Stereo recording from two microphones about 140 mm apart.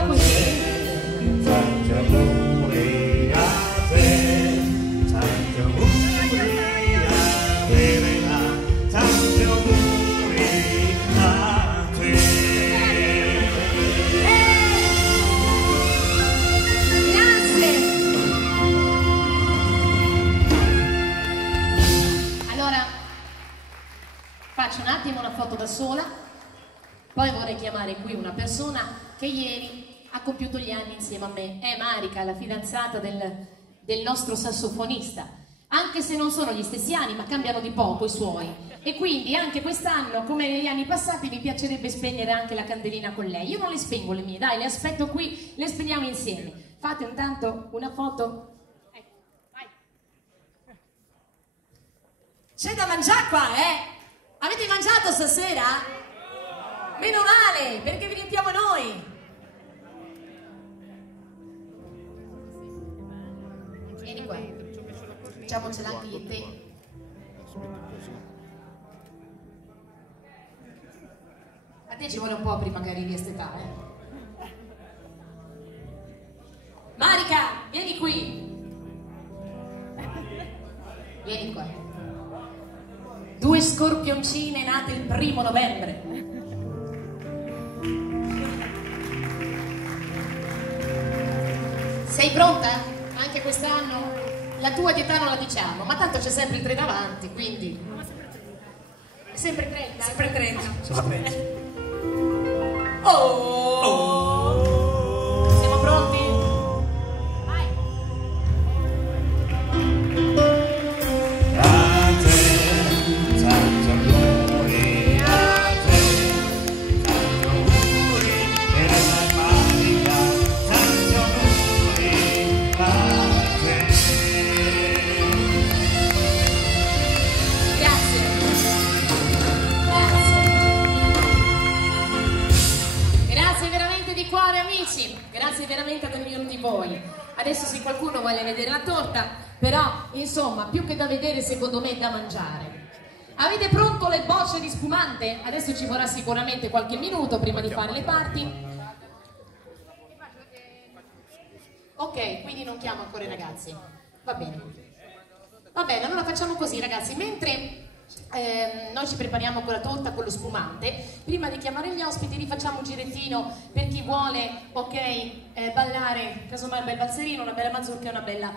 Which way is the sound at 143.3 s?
30° left (ahead or behind).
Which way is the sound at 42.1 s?
65° right (ahead or behind).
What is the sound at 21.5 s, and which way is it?
Music, 65° right (ahead or behind).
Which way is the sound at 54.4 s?
55° right (ahead or behind).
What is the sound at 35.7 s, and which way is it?
A woman's voice, 60° right (ahead or behind).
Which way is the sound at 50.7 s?
45° right (ahead or behind).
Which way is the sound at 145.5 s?
35° left (ahead or behind).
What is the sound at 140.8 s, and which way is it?
A woman's voice, 30° left (ahead or behind).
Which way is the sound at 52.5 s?
60° right (ahead or behind).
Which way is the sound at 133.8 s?
45° right (ahead or behind).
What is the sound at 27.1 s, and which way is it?
A woman's voice, 70° right (ahead or behind).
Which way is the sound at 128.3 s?
40° right (ahead or behind).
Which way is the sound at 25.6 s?
70° right (ahead or behind).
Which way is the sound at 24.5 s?
60° right (ahead or behind).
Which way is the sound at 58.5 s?
45° right (ahead or behind).